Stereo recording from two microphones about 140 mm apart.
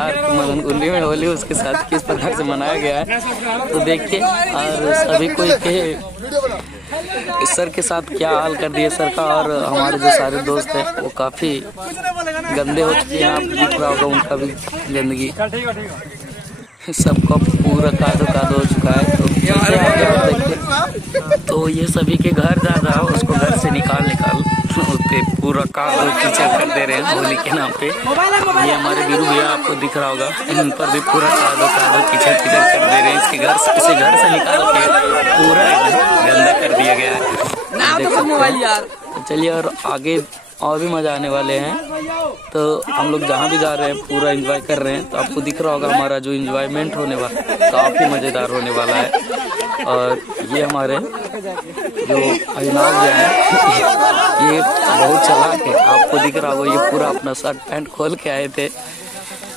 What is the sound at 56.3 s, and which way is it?
Speech, centre (ahead or behind).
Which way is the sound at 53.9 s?
35° right (ahead or behind).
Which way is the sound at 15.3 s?
20° right (ahead or behind).